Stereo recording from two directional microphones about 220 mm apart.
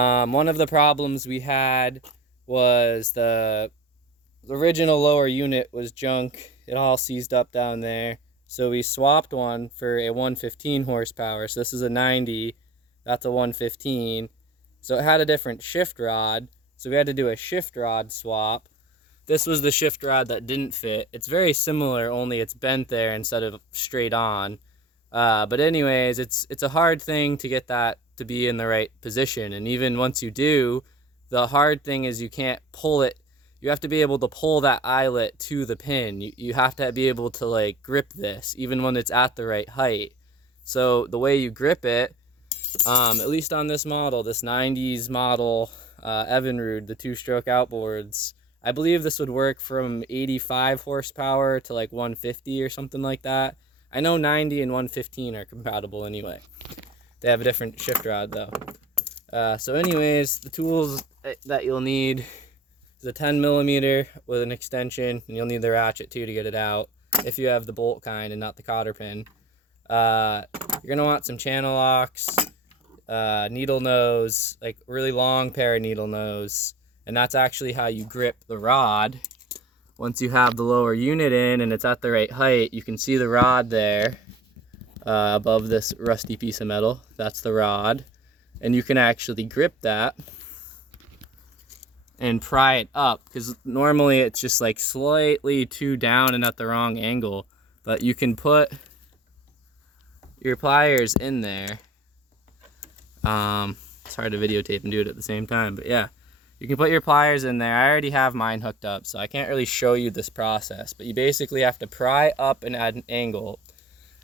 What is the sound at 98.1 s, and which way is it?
Speech, 30° left (ahead or behind).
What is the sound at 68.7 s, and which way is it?
Speech, 15° left (ahead or behind).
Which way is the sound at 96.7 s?
70° left (ahead or behind).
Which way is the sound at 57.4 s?
50° left (ahead or behind).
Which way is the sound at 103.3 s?
15° left (ahead or behind).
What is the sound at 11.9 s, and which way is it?
Speech, 70° left (ahead or behind).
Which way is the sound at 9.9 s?
70° left (ahead or behind).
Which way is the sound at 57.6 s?
30° left (ahead or behind).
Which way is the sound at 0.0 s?
35° left (ahead or behind).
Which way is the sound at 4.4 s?
25° left (ahead or behind).